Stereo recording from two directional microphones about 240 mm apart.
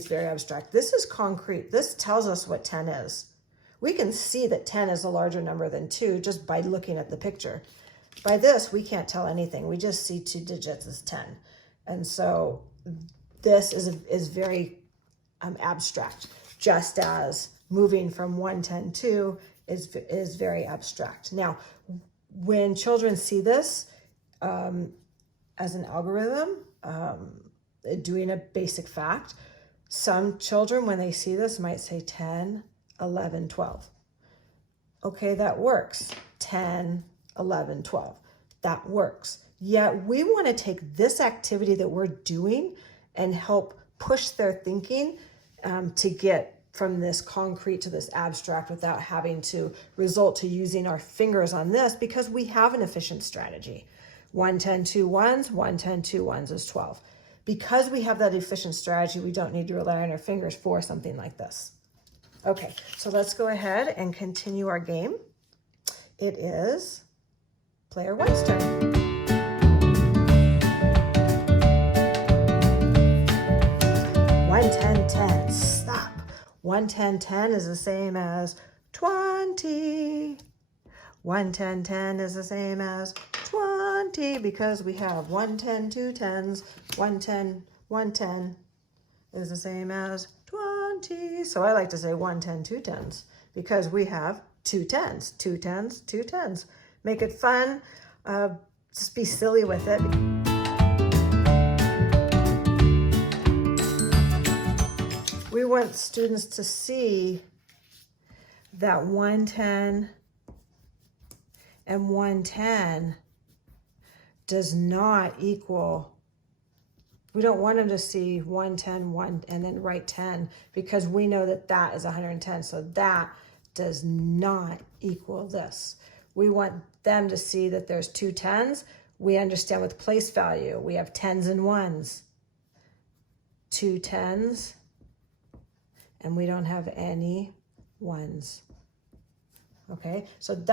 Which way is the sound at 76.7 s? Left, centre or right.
Right.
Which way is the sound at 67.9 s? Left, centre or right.
Right.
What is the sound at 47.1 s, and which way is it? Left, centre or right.
Speech, centre.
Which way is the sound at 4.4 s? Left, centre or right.
Right.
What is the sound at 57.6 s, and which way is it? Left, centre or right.
Speech, centre.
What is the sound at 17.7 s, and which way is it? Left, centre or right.
A woman's voice, centre.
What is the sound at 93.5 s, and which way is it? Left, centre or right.
Speech, centre.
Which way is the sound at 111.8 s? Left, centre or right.
Right.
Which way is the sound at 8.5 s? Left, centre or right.
Centre.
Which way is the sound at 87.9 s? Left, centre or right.
Centre.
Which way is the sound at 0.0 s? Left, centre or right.
Right.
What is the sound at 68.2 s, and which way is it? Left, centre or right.
Music, centre.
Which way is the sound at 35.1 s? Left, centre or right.
Right.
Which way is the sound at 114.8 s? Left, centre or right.
Right.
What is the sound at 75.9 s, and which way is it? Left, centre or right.
Music, centre.